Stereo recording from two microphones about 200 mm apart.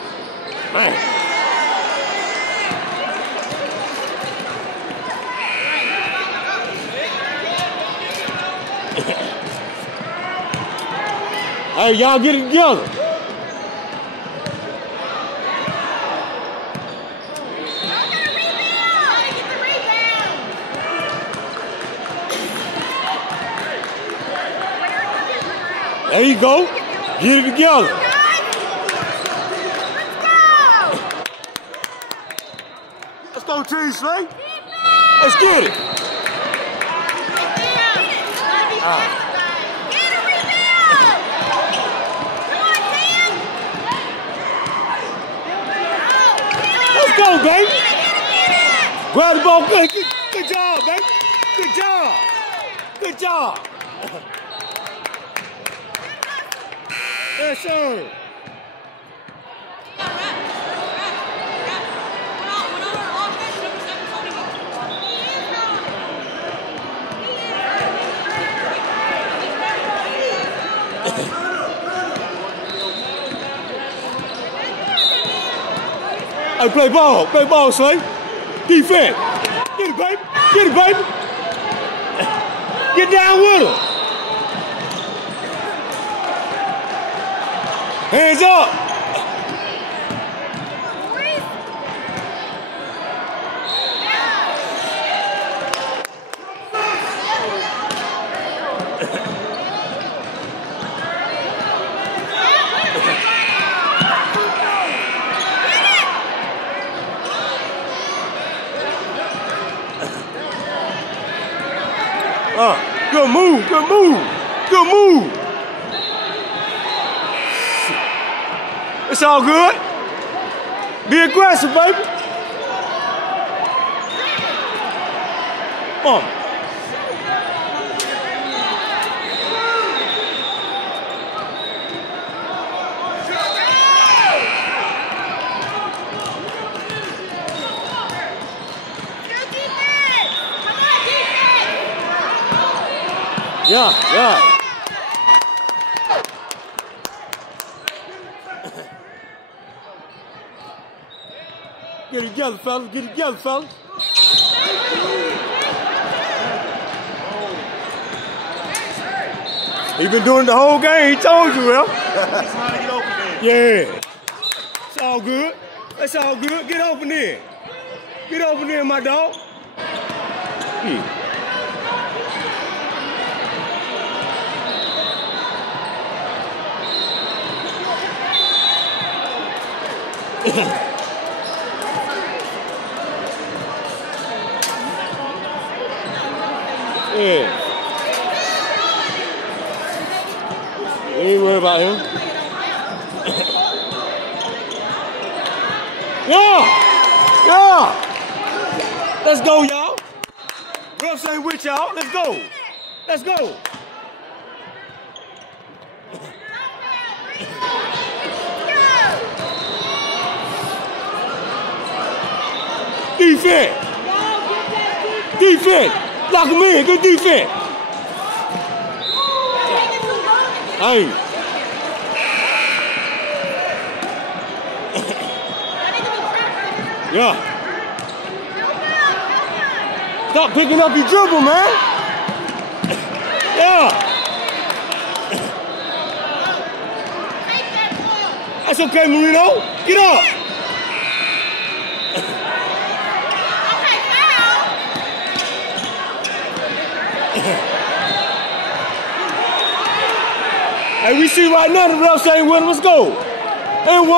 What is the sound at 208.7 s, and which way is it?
Music, 60° left (ahead or behind).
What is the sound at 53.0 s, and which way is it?
Speech, 30° left (ahead or behind).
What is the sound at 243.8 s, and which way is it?
Chatter, 65° left (ahead or behind).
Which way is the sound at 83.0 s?
40° left (ahead or behind).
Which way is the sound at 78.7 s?
35° left (ahead or behind).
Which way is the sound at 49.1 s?
25° left (ahead or behind).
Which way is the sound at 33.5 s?
20° left (ahead or behind).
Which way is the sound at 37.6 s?
65° left (ahead or behind).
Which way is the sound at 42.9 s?
70° left (ahead or behind).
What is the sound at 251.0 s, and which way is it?
A man's voice, 40° left (ahead or behind).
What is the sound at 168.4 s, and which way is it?
A man's voice, 55° left (ahead or behind).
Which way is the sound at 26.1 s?
30° left (ahead or behind).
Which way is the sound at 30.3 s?
70° left (ahead or behind).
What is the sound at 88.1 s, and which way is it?
Speech, 35° left (ahead or behind).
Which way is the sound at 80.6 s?
35° left (ahead or behind).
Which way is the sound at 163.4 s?
40° left (ahead or behind).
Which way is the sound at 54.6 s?
45° left (ahead or behind).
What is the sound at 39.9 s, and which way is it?
Run, 70° left (ahead or behind).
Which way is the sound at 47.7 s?
65° left (ahead or behind).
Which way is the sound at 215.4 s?
30° left (ahead or behind).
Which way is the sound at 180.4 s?
30° left (ahead or behind).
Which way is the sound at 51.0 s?
65° left (ahead or behind).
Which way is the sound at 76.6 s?
30° left (ahead or behind).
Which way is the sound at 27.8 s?
70° left (ahead or behind).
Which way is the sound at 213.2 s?
35° left (ahead or behind).